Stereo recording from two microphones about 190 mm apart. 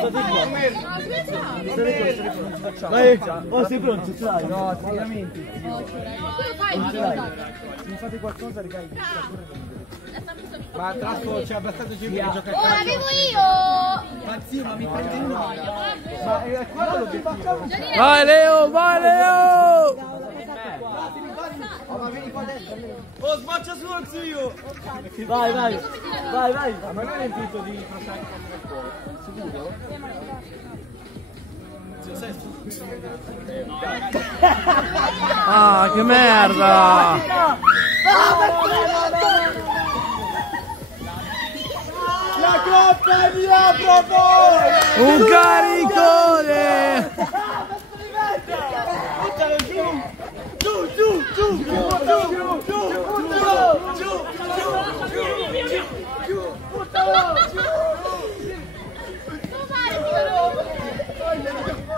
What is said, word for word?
Dai, oh sei pronto, ce l'hai? No, ovviamente. Se fate qualcosa, ragazzi. Ma tra l'altro c'è abbastanza gente che gioca a calcio. Oh, l'avevo io! Ma zio, ma mi prendi uno? Ma è quello l'obiettivo. Vai Leo, vai Leo! Oh, sbaccia su lo zio! Vai, vai, vai, vai! Ma non è il tutto di crossare il cuore, sicuro? Ah, che merda! La coppa è mia, proprio! Un caricone! Buttalo giù! Giù, giù, giù, giù, giù, giù, buttalo! Giù, giù, giù, giù, buttalo! Giù!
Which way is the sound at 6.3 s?
30° right (ahead or behind).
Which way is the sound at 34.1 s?
45° right (ahead or behind).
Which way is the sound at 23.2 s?
5° right (ahead or behind).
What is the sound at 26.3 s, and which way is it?
Speech, 10° right (ahead or behind).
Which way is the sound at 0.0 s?
35° right (ahead or behind).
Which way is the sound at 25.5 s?
25° right (ahead or behind).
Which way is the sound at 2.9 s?
60° right (ahead or behind).